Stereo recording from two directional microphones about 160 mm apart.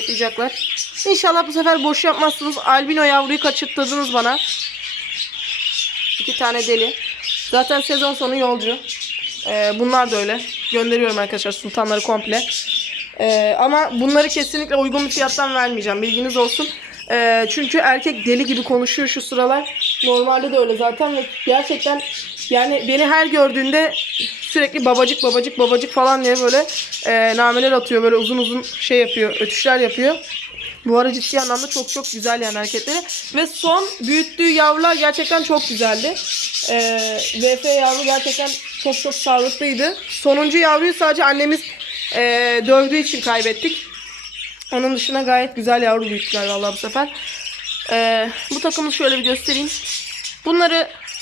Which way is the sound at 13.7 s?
20° left (ahead or behind).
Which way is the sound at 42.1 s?
5° right (ahead or behind).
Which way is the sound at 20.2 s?
40° right (ahead or behind).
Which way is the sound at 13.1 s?
30° left (ahead or behind).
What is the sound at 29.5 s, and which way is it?
Speech, 20° right (ahead or behind).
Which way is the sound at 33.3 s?
35° right (ahead or behind).